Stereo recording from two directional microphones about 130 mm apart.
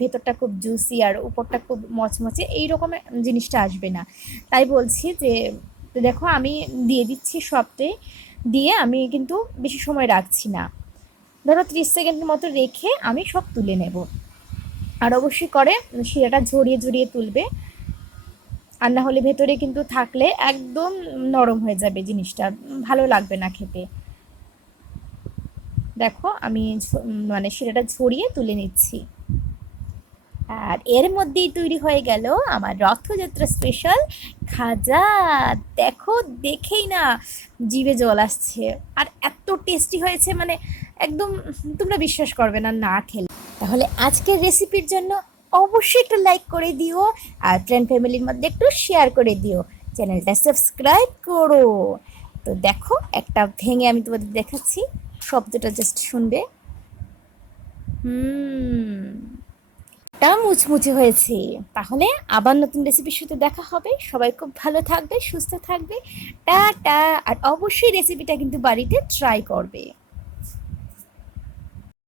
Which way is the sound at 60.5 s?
30° right (ahead or behind).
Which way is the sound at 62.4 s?
15° right (ahead or behind).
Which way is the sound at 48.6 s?
15° right (ahead or behind).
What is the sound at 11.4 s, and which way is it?
A woman's voice, 15° right (ahead or behind).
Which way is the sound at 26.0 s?
20° right (ahead or behind).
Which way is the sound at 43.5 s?
35° right (ahead or behind).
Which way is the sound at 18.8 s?
20° right (ahead or behind).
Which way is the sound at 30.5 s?
20° right (ahead or behind).